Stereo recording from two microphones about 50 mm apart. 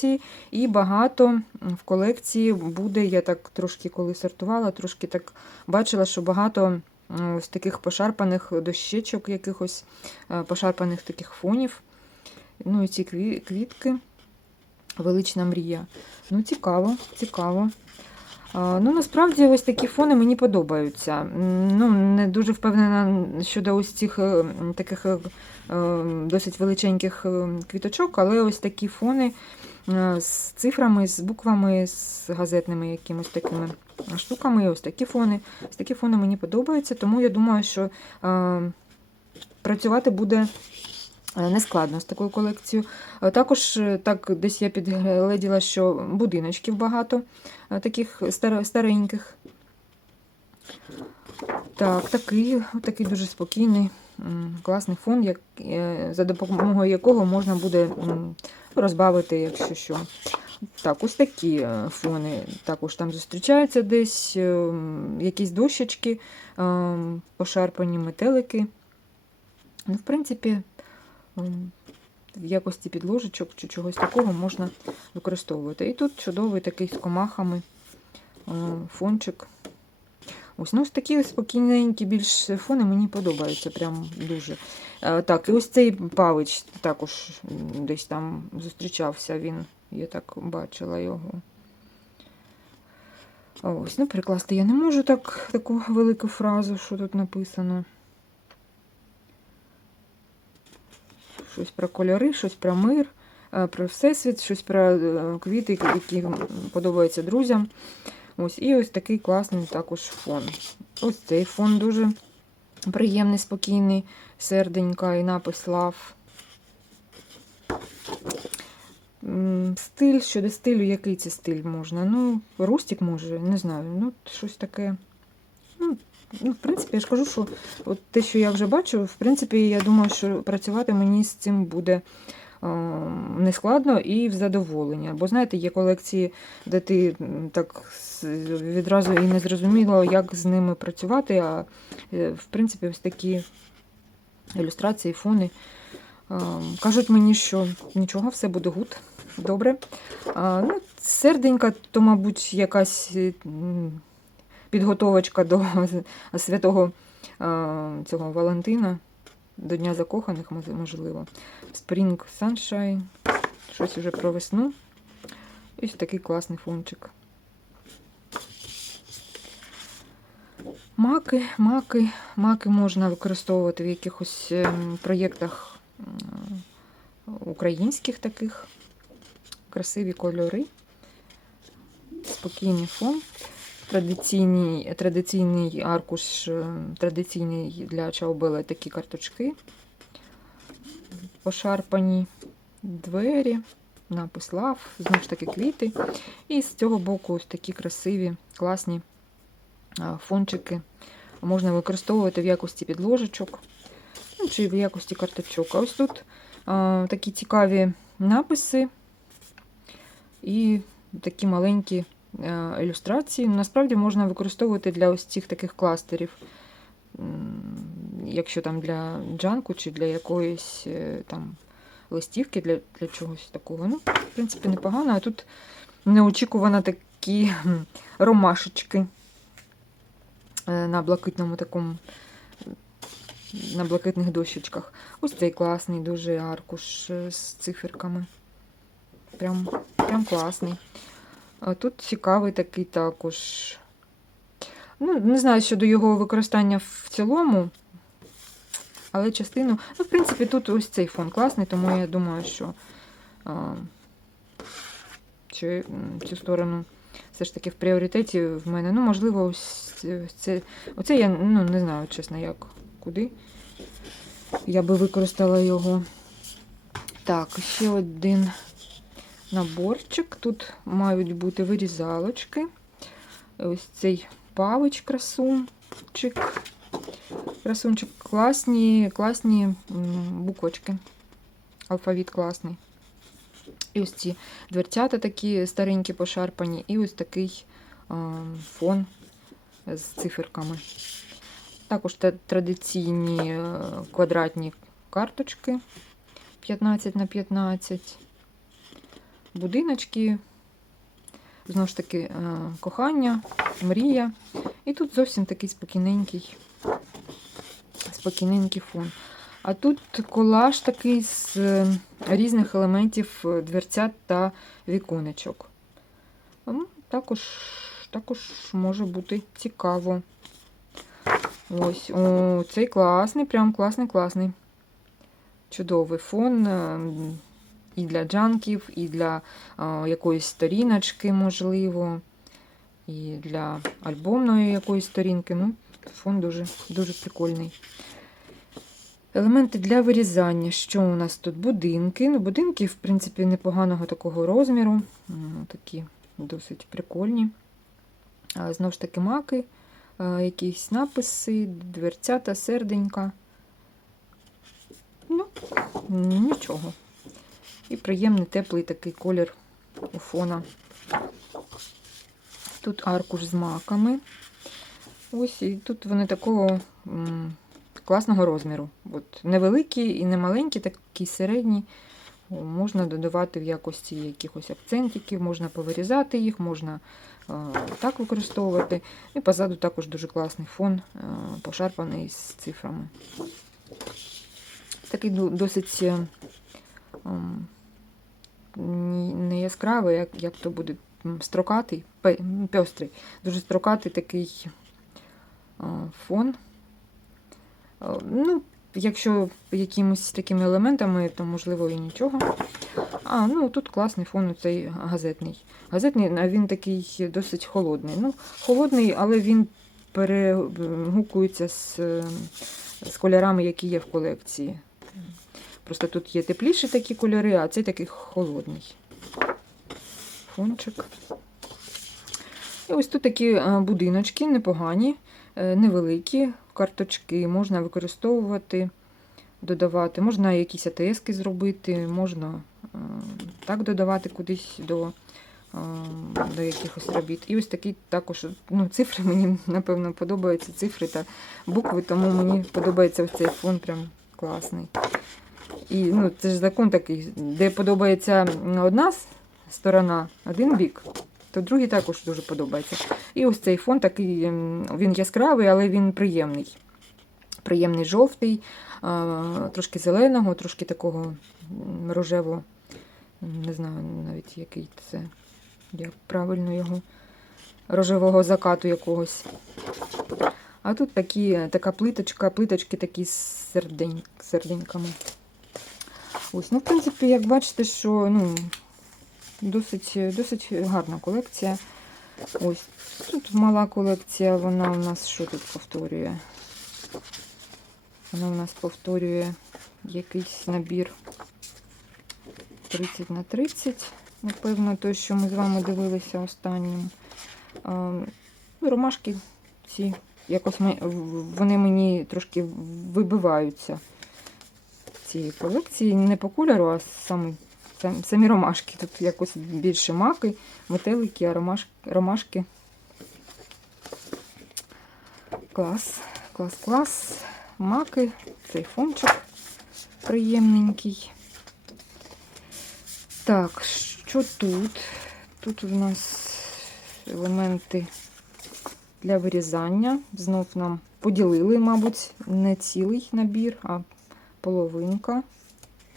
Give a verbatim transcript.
і багато в колекції буде, я так трошки коли сортувала, трошки так бачила, що багато ось таких пошарпаних дощечок, якихось пошарпаних таких фонів. Ну і ці квітки. Велична мрія. Ну, цікаво, цікаво. Ну, насправді, ось такі фони мені подобаються. Ну, не дуже впевнена щодо ось цих таких досить величеньких квіточок, але ось такі фони з цифрами, з буквами, з газетними якимось такими штуками, ось такі фони. Ось такі фони мені подобаються, тому я думаю, що працювати буде нескладно з такою колекцією. Також так десь я підгледіла, що будиночків багато, таких стареньких. Так, такий, такий дуже спокійний, класний фон, як, за допомогою якого можна буде розбавити, якщо що. Так, ось такі фони також там зустрічаються десь, якісь дощечки, пошарпані метелики. Ну, в принципі, в якості підложечок чи чогось такого можна використовувати. І тут чудовий такий з комахами фончик. Ось, ну, ось такі спокійненькі більш фони мені подобаються, прям дуже. Так, і ось цей павич також десь там зустрічався він, я так бачила його. Ось, ну, прикласти я не можу так, таку велику фразу, що тут написано. Щось про кольори, щось про мир, про всесвіт, щось про квіти, які подобаються друзям. Ось, і ось такий класний також фон. Ось цей фон дуже приємний, спокійний, серденька і напис Love. Стиль, щодо стилю, який це стиль можна? Ну, рустик може, не знаю, ну, щось таке. Ну, Ну, в принципі, я ж кажу, що от те, що я вже бачу, в принципі, я думаю, що працювати мені з цим буде е, нескладно і в задоволення. Бо, знаєте, є колекції, де ти так відразу і не зрозуміло, як з ними працювати, а, в принципі, ось такі ілюстрації, фони. Е, кажуть мені, що нічого, все буде гуд, добре. Е, ну, серденька, то, мабуть, якась підготовочка до святого цього Валентина, до Дня закоханих, можливо. Spring Sunshine, щось вже про весну. Ось такий класний фончик. Маки, маки, маки можна використовувати в якихось проєктах українських таких. Красиві кольори, спокійний фон. Традиційний, традиційний аркуш, традиційний для чаобели такі карточки, пошарпані двері, напис Love, знову ж таки квіти. І з цього боку ось такі красиві, класні фончики можна використовувати в якості підложечок, ну, чи в якості карточок. А ось тут а, такі цікаві написи і такі маленькі ілюстрації. Насправді можна використовувати для ось цих таких кластерів, якщо там для джанку чи для якоїсь там листівки, для, для чогось такого. Ну, в принципі, непогано. А тут неочікувано такі ромашечки на блакитному такому, на блакитних дощечках. Ось цей класний дуже аркуш з циферками. Прям, прям класний. А тут цікавий такий також. Ну, не знаю щодо його використання в цілому, але частину... Ну, в принципі, тут ось цей фон класний, тому я думаю, що а, чи, цю сторону все ж таки в пріоритеті в мене. Ну, можливо, ось це... Оце я, ну, не знаю, чесно, як, куди я би використала його. Так, ще один наборчик. Тут мають бути вирізалочки. Ось цей павич красунчик. Красунчик. Класні, класні буквочки. Алфавіт класний. І ось ці дверцята такі старенькі, пошарпані, і ось такий а, фон з циферками. Також традиційні квадратні карточки п'ятнадцять на п'ятнадцять. Будиночки, знову ж таки, кохання, мрія. І тут зовсім такий спокійненький, спокійненький фон. А тут колаж такий з різних елементів дверцят та віконечок. Також, також може бути цікаво. Ось, о, цей класний, прям класний, класний. Чудовий фон і для джанків, і для а, якоїсь сторіночки, можливо, і для альбомної якоїсь сторінки. Ну, фон дуже, дуже прикольний. Елементи для вирізання. Що у нас тут? Будинки. Ну, будинки, в принципі, непоганого такого розміру. Такі досить прикольні. А, знову ж таки, маки, а, якісь написи, дверцята, серденька. Ну, нічого. І приємний, теплий такий колір у фона. Тут аркуш з маками. Ось, і тут вони такого м, класного розміру. От, невеликі і не маленькі, такі середні. О, можна додавати в якості якихось акцентиків, можна повирізати їх, можна а, так використовувати. І позаду також дуже класний фон, а, пошарпаний з цифрами. Такий досить а, не яскравий, як, як то буде, строкатий, пестрий, дуже строкатий такий а, фон. А, ну, якщо якимось такими елементами, то можливо і нічого. А, ну тут класний фон, цей газетний. Газетний, а він такий досить холодний. Ну, холодний, але він перегукується з, з кольорами, які є в колекції. Просто тут є тепліші такі кольори, а цей такий холодний фончик. І ось тут такі будиночки непогані, невеликі карточки. Можна використовувати, додавати. Можна якісь АТС-ки зробити, можна так додавати кудись до, до якихось робіт. І ось такі також, ну, цифри, мені, напевно, подобаються цифри та букви, тому мені подобається ось цей фон, прям класний. І, ну, це ж закон такий, де подобається одна сторона, один бік, то другий також дуже подобається. І ось цей фон такий, він яскравий, але він приємний. Приємний жовтий, трошки зеленого, трошки такого рожево, не знаю навіть який це, як правильно його, рожевого закату якогось. А тут такі, така плиточка, плиточки такі з сердень, серденьками. Ось, ну, в принципі, як бачите, що, ну, досить, досить гарна колекція. Ось, тут мала колекція, вона у нас що тут повторює? Вона у нас повторює якийсь набір тридцять на тридцять, напевно, той, що ми з вами дивилися останнім. Ромашки ці, якось ми, вони мені трошки вибиваються цієї колекції, не по кольору, а самі, самі ромашки. Тут якось більше маки, метелики, а ромашки, ромашки. Клас, клас, клас. Маки, цей фончик приємненький. Так, що тут? Тут у нас елементи для вирізання. Знов нам поділили, мабуть, не цілий набір, а половинка.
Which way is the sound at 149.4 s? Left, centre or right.
Left.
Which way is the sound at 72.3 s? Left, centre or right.
Left.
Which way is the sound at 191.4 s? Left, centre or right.
Left.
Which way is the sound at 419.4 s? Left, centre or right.
Left.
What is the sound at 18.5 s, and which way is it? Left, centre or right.
Speech, left.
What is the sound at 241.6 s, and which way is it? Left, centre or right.
Speech, left.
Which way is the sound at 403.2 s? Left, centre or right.
Left.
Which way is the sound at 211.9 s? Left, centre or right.
Left.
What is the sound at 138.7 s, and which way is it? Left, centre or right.
Speech, left.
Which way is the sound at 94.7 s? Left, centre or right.
Left.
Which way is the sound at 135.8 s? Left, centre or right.
Left.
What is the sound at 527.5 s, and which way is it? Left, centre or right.
Speech, left.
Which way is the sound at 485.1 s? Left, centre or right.
Left.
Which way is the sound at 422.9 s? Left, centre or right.
Left.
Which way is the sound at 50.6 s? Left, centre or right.
Left.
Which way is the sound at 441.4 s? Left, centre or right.
Left.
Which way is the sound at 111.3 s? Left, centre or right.
Left.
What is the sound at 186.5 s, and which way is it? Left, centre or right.
Speech, left.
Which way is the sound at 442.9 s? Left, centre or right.
Left.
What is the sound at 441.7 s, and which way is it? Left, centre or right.
Speech, left.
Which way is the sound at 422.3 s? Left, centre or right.
Left.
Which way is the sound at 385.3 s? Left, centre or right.
Left.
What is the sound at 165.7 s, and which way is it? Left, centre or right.
Speech, left.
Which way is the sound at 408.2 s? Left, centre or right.
Left.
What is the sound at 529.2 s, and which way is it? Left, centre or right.
Speech, left.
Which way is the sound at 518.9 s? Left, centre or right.
Left.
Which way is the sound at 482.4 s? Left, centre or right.
Left.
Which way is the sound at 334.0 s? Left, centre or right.
Left.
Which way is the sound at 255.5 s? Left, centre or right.
Left.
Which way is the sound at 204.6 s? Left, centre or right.
Left.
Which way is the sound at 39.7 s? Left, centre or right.
Left.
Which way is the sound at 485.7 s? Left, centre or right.
Left.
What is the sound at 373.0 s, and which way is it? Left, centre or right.
Speech, left.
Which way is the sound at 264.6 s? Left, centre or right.
Left.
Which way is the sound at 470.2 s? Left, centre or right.
Centre.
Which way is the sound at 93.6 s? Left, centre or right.
Left.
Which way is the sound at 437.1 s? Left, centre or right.
Left.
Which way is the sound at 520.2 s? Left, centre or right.
Left.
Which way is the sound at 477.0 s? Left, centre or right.
Left.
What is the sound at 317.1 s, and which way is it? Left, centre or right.
Speech, left.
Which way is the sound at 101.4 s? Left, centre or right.
Left.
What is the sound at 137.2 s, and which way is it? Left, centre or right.
Speech, left.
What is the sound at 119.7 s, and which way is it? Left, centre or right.
Speech, left.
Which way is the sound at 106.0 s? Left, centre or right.
Left.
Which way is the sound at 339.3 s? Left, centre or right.
Left.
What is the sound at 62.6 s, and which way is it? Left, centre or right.
Speech, left.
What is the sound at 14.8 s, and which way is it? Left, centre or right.
Speech, left.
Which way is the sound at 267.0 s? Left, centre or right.
Centre.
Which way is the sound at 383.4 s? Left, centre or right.
Left.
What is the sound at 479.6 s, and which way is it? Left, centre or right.
Speech, left.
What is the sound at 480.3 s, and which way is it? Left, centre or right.
Speech, left.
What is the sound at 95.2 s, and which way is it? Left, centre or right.
Speech, left.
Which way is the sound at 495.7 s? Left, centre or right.
Left.